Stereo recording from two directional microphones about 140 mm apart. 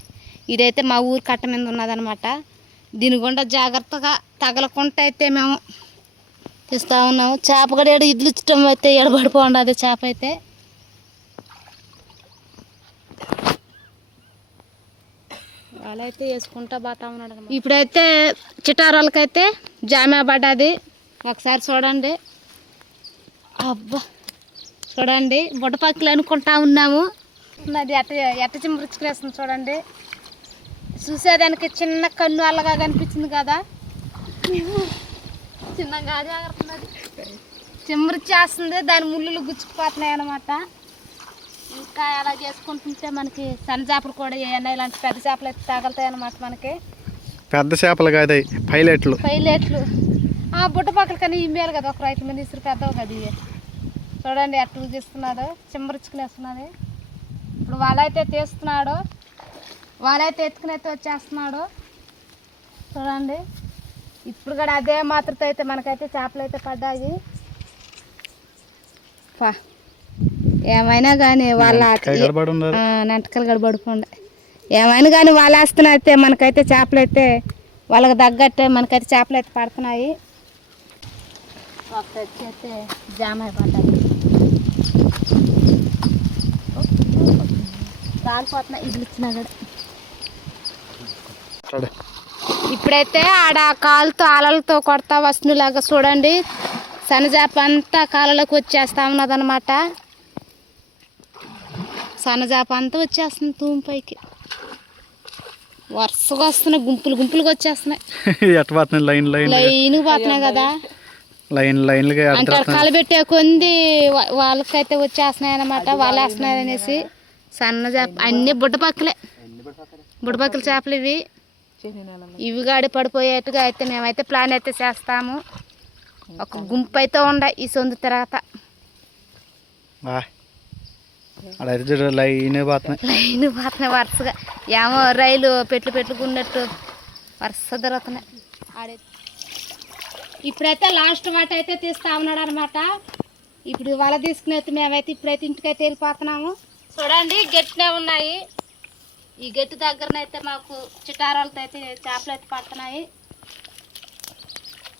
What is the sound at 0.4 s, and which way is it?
Speech, 25° right (ahead or behind).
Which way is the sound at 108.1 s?
5° right (ahead or behind).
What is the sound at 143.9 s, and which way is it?
Speech, 55° left (ahead or behind).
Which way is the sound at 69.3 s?
90° left.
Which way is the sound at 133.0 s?
20° right (ahead or behind).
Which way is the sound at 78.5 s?
35° left (ahead or behind).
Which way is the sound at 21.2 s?
60° right (ahead or behind).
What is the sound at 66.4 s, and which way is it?
Speech, 20° left (ahead or behind).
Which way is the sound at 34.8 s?
35° left (ahead or behind).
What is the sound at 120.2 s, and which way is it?
Speech, 25° right (ahead or behind).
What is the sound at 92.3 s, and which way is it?
Splash, 30° left (ahead or behind).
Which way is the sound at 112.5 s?
40° right (ahead or behind).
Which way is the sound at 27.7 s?
5° right (ahead or behind).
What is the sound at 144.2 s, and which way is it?
A woman's voice, 35° left (ahead or behind).